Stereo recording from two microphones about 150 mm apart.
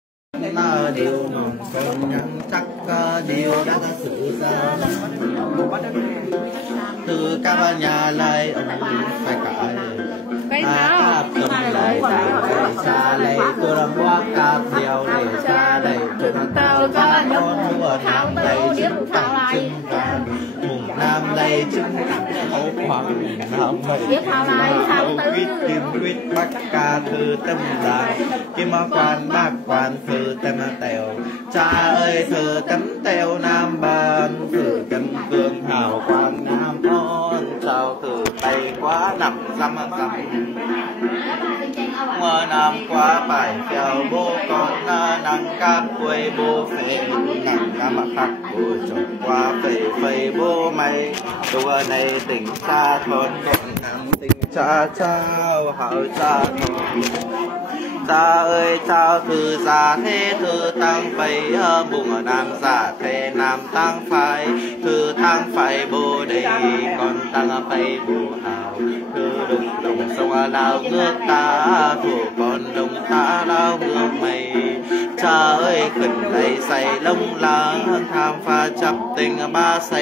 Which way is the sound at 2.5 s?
90° right.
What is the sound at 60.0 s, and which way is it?
Mantra, 5° right (ahead or behind).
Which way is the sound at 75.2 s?
10° right (ahead or behind).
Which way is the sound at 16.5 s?
50° right (ahead or behind).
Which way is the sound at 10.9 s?
45° right (ahead or behind).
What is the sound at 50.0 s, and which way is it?
Speech, 20° right (ahead or behind).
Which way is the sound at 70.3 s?
10° right (ahead or behind).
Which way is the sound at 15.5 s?
45° right (ahead or behind).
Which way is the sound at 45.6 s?
5° right (ahead or behind).